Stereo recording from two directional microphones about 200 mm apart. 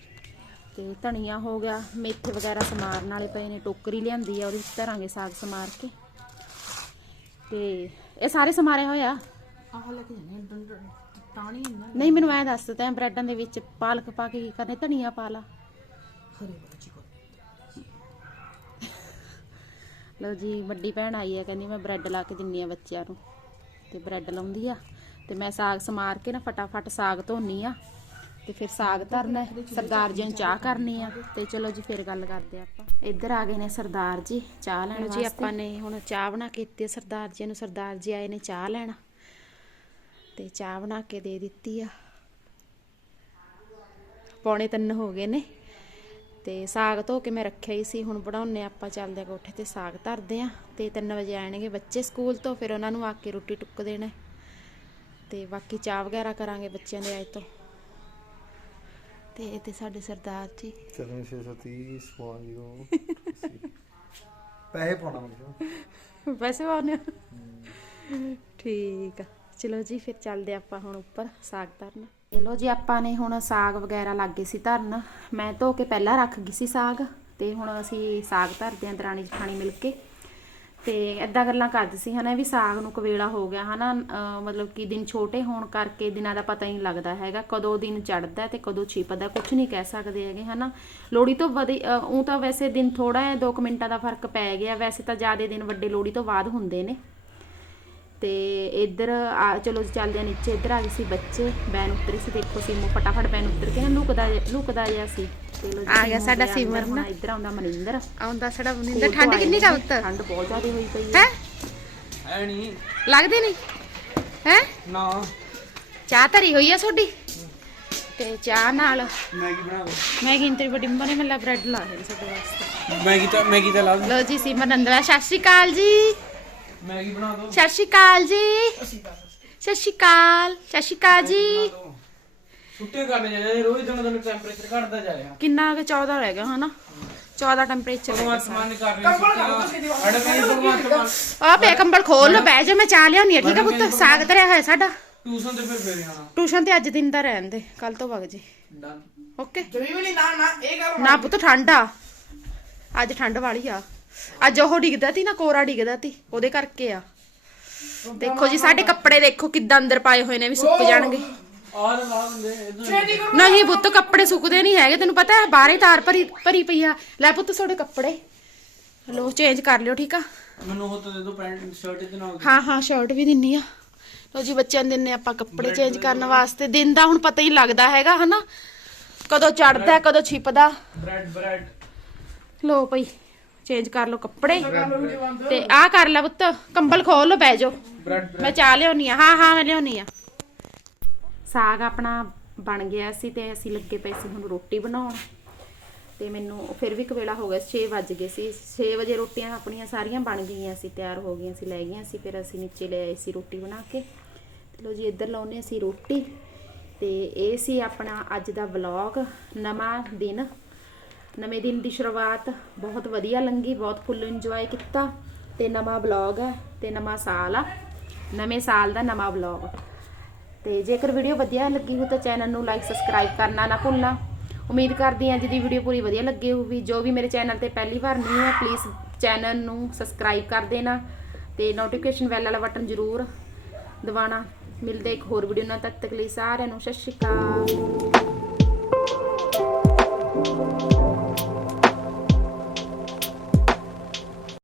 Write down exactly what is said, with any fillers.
ਤੇ ਧਨੀਆ ਹੋ ਗਿਆ, ਮੇਥੇ ਵਗੈਰਾ ਸਮਾਰਨ ਵਾਲੇ पए ने, टोकरी लियांदी आ ਉਹਦੇ ਵਿੱਚ ਧਰਾਂਗੇ साग समार के। ਤੇ ਇਹ ਸਾਰੇ ਸਮਾਰੇ ਹੋਏ ਆ ਆਹ ਲੈ ਕੇ ਜਾਣੇ ਤਾਣੀ ਨਹੀਂ। ਮੈਨੂੰ ਐ ਦੱਸ ਤੈਂ ਬ੍ਰੈਡਾਂ ਦੇ ਵਿੱਚ ਪਾਲਕ ਪਾ ਕੇ ਕੀ ਕਰਨੇ? ਧਨੀਆ ਪਾ ਲਾ। ਹਰੇ ਬਾਜੀ ਕੋ ਲਓ ਜੀ, ਵੱਡੀ ਭੈਣ ਆਈ ਆ, ਕਹਿੰਦੀ मैं ब्रैड ला के दिन्नी आ बच्चों ਨੂੰ। ਤੇ ब्रैड ਲਾਉਂਦੀ ਆ ਤੇ मैं साग समार के ना फटाफट साग धोनी आ ਤੇ फिर साग धरना। सरदार जी ਨੂੰ ਚਾਹ करनी आ ਤੇ चलो जी फिर गल करते ਆਪਾਂ। ਇੱਧਰ आ गए ने सरदार जी ਚਾਹ ਲੈਣ जी। ਆਪਾਂ ਨੇ ਹੁਣ ਚਾਹ ਬਣਾ ਕੇ ਦਿੱਤੀ सरदार जी ਨੂੰ। सरदार जी आए ने ਚਾਹ ਲੈਣ ਤੇ ਚਾਹ ਬਣਾ ਕੇ ਦੇ ਦਿੱਤੀ ਆ। ਪੌਣੇ ਤਿੰਨ ਹੋ ਗਏ ਨੇ ਤੇ ਸਾਗ ਧੋ ਕੇ ਮੈਂ ਰੱਖਿਆ ਹੀ ਸੀ। ਹੁਣ ਬਣਾਉਣੇ ਆਪਾਂ, ਚੱਲਦੇ ਕੋਠੇ ਤੇ ਸਾਗ ਧਰਦੇ ਆ ਤੇ ਤਿੰਨ ਵਜੇ ਆਣਗੇ ਬੱਚੇ ਸਕੂਲ ਤੋਂ, ਫਿਰ ਉਹਨਾਂ ਨੂੰ ਆ ਕੇ ਰੋਟੀ ਟੁੱਕ ਦੇਣਾ ਤੇ ਬਾਕੀ ਚਾਹ ਵਗੈਰਾ ਕਰਾਂਗੇ ਬੱਚਿਆਂ ਦੇ ਅੱਜ ਤੋਂ। ਤੇ ਇਹ ਤੇ ਸਾਡੇ ਸਰਦਾਰ ਜੀ ਚਲੋ ਛੇ ਸੌ ਤੀਹ ਸਵਾਂਜੋ ਪੈਸੇ ਪਾਉਣਾ ਮੈਨੂੰ ਪੈਸੇ ਪਾਉਣੇ ਠੀਕ ਆ। ਚਲੋ ਜੀ ਫਿਰ ਚੱਲਦੇ ਆਪਾਂ ਹੁਣ ਉੱਪਰ ਸਾਗ ਧਰਨ। ਚਲੋ ਜੀ ਆਪਾਂ ਨੇ ਹੁਣ ਸਾਗ ਵਗੈਰਾ ਲੱਗ ਗਏ ਸੀ ਧਰਨ। ਮੈਂ ਧੋ ਕੇ ਪਹਿਲਾਂ ਰੱਖ ਗਈ ਸੀ ਸਾਗ ਤੇ ਹੁਣ ਅਸੀਂ ਸਾਗ ਧਰਦੇ ਆਂ ਦਰਾਣੀ ਜਠਾਣੀ ਮਿਲ ਕੇ। ਤੇ ਇਦਾਂ ਗੱਲਾਂ ਕਰਦੇ ਸੀ ਹਨਾ ਵੀ ਸਾਗ ਨੂੰ ਕਵੇਲਾ ਹੋ ਗਿਆ ਹਨਾ, ਮਤਲਬ ਕਿ ਦਿਨ ਛੋਟੇ ਹੋਣ ਕਰਕੇ ਦਿਨਾਂ ਦਾ ਪਤਾ ਹੀ ਨਹੀਂ ਲੱਗਦਾ ਹੈਗਾ, ਕਦੋਂ ਦਿਨ ਚੜ੍ਹਦਾ ਤੇ ਕਦੋਂ ਛਿਪਦਾ ਕੁਝ ਨਹੀਂ ਕਹਿ ਸਕਦੇ ਹੈਗੇ ਹਨਾ। ਲੋਹੜੀ ਤੋਂ ਵਧੀ ਉਹ ਤਾਂ ਵੈਸੇ ਦਿਨ ਥੋੜਾ ਹੈ, ਦੋ ਕੁ ਮਿੰਟਾਂ ਦਾ ਫਰਕ ਪੈ ਗਿਆ, ਵੈਸੇ ਤਾਂ ਜ਼ਿਆਦਾ ਦਿਨ ਵੱਡੇ ਲੋਹੜੀ ਤੋਂ ਬਾਅਦ ਹੁੰਦੇ ਨੇ। ਤੇ ਇੱਧਰ ਆ ਚਲੋ ਚੱਲਦੇ ਆ ਨੀਚੇ। ਇੱਧਰ ਆ ਗਏ ਸੀ ਬੱਚੇ, ਬੈਨ ਉਤਰੀ ਸੀ, ਦੇਖੋ ਸਿੰਮੂ ਫਟਾਫਟ ਬੈਨ ਉਤਰ ਕੇ ਨਾ ਲੁਕਦਾ ਲੁਕਦਾ ਜਿਹਾ ਸੀ। ਚਲੋ ਆ ਗਿਆ ਸਾਡਾ ਸਿਮਰਨ। ਇੱਧਰ ਆਉਂਦਾ ਮਨਿੰਦਰ, ਆਉਂਦਾ ਸਾਡਾ ਮਨਿੰਦਰ। ਠੰਡ ਕਿੰਨੀ ਕਾ ਉੱਤਰ? ਠੰਡ ਬਹੁਤ ਜ਼ਿਆਦਾ ਹੋਈ ਪਈ ਹੈ। ਹੈ ਨਹੀਂ ਲੱਗਦੀ ਨਹੀਂ ਹੈ ਨਾ। ਚਾਹ ਧਰੀ ਹੋਈ ਆ ਤੁਹਾਡੀ ਤੇ ਚਾਹ ਨਾਲ ਮੈਗੀ ਬਣਾ ਲਓ। ਮੈਗੀ ਇੰਤਰੀ ਵੱਡੀ ਮੰਮਾ ਨੇ ਮੈਨੂੰ ਬ੍ਰੈਡ ਲਾ ਦੇ ਸਾਡੇ ਵਾਸਤੇ। ਮੈਗੀ ਤਾਂ ਮੈਗੀ ਤਾਂ ਲਾ ਲਓ। ਲਓ ਜੀ ਸਿਮਰਨ ਅੰਦਰ। ਸਤਿ ਸ਼੍ਰੀ ਅਕਾਲ ਜੀ। मैगी बना दो। सत श्री अकाल जी। सत श्री अकाल। सत श्री अकाल जी। छुट्टियां करने जा रहे रोज दिन दिन टेंपरेचर घटदा जा रहा। कितना के चौदह रह गया है ना, चौदह टेंपरेचर। भगवान मान कर रहे हैं अड़ में भगवान मान आ पे कंबल खोल लो बैठ जा, मैं चाह लियानी है ठीक है पुੱਤ। साग धरिया है साडा। ट्यूशन ते फिर फिर आना। ट्यूशन ते अज दिन दा रहन दे, कल तो वग जी। Done okay. जमी वाली ना ना ए कर ना पुੱਤ, ठंड आ अज, ठंड वाली आ ਅੱਜ। ਉਹ ਡਿੱਗਦਾ ਤੀ ਨਾ, ਕੋਰਾ ਡਿੱਗਦਾ ਤੀ, ਉਹਦੇ ਕਰਕੇ ਆ। ਦੇਖੋ ਜੀ ਸਾਡੇ ਕੱਪੜੇ ਦੇਖੋ ਕਿੱਦਾਂ ਅੰਦਰ ਪਾਏ ਹੋਏ ਨੇ, ਵੀ ਸੁੱਕ ਜਾਣਗੇ। ਨਹੀਂ ਪੁੱਤ ਕੱਪੜੇ ਸੁੱਕਦੇ ਨਹੀਂ ਹੈਗੇ, ਤੈਨੂੰ ਪਤਾ ਹੈ ਬਾਹਰੇ ਤਾਰ ਭਰੀ ਭਰੀ ਪਈ ਆ। ਲੈ ਪੁੱਤ ਤੁਹਾਡੇ ਕੱਪੜੇ ਲੋ ਚੇਂਜ ਕਰ ਲਿਓ ਠੀਕ ਆ। ਮੈਨੂੰ ਉਹ ਤਾਂ ਦੇ ਦਿਓ ਪੈਂਟ ਸ਼ਰਟ ਦੇ ਨਾਲ। ਹਾਂ ਹਾਂ ਸ਼ਰਟ ਵੀ ਦਿੰਨੀ ਆ। ਲੋ ਜੀ ਬੱਚਿਆਂ ਨੂੰ ਦਿੰਨੇ ਆਪਾਂ ਕੱਪੜੇ ਚੇਂਜ ਕਰਨ ਵਾਸਤੇ। ਦਿਨ ਦਾ ਹੁਣ ਪਤਾ ਹੀ ਲੱਗਦਾ ਹੈਗਾ ਹਨਾ, ਕਦੋਂ ਚੜਦਾ ਕਦੋਂ ਛਿਪਦਾ। ਬ੍ਰੈਡ ਬ੍ਰੈਡ ਲੋ ਪਈ चेंज कर लो कपड़े ते आ कर ला पुत्त, कंबल खोल लो बह जाओ। मैं चाह लियानी आ। हाँ हाँ मैं लियानी आ। साग अपना बन गया सी ते असीं लगे पे सी हुण रोटी बनाउण। ते मैनूं फिर भी कवेला हो गया, छे वज गए सी। छे बजे रोटियां अपनियां सारियां बन गईयां सी, तैयार हो गईयां सी, लै गईयां सी। फिर असीं नीचे ले आए सी रोटी बना के। लो जी इधर लाउने असीं रोटी। ते ये सी अपना अज दा व्लॉग। नवां दिन, नवे दिन की शुरुआत बहुत वधिया लंघी, बहुत फुल इंजॉय किया। ते नवा ब्लॉग है ते नवा साल आ, नवे साल का नवा ब्लॉग। तो जेकर वीडियो वधिया लगी हो तो चैनल नूं लाइक सबसक्राइब करना ना भुलना। उम्मीद करती हैं जी वीडियो पूरी वधिया लगी होगी। जो भी मेरे चैनल पर पहली बार नहीं है प्लीज़ चैनल नूं सबसक्राइब कर देना ते नोटिफिकेशन बैल वाला बटन जरूर दबाना। मिलते एक होर वीडियो नाल, तद तक लिए सारिआं नूं सत श्री अकाल।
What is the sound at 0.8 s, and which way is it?
A woman's voice, 15° left (ahead or behind).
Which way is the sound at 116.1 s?
20° left (ahead or behind).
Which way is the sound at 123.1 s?
50° right (ahead or behind).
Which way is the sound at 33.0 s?
15° right (ahead or behind).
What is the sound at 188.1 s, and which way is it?
Speech, 25° left (ahead or behind).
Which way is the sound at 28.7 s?
25° left (ahead or behind).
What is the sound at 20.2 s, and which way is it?
A woman's voice, 25° left (ahead or behind).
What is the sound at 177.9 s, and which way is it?
Speech, 25° left (ahead or behind).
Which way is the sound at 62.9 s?
5° right (ahead or behind).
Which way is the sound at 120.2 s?
25° left (ahead or behind).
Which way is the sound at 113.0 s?
15° left (ahead or behind).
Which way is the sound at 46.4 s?
5° right (ahead or behind).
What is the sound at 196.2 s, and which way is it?
Speech, 10° right (ahead or behind).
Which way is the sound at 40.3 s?
5° right (ahead or behind).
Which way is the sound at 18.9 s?
30° left (ahead or behind).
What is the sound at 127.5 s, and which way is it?
Speech, 10° left (ahead or behind).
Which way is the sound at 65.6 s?
5° right (ahead or behind).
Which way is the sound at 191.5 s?
10° right (ahead or behind).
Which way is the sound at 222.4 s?
10° right (ahead or behind).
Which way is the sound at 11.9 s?
30° left (ahead or behind).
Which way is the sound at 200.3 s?
10° right (ahead or behind).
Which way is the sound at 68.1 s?
5° right (ahead or behind).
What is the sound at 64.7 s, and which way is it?
A man's voice, 10° left (ahead or behind).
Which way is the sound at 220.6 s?
15° right (ahead or behind).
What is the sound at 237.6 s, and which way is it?
Music, centre (ahead or behind).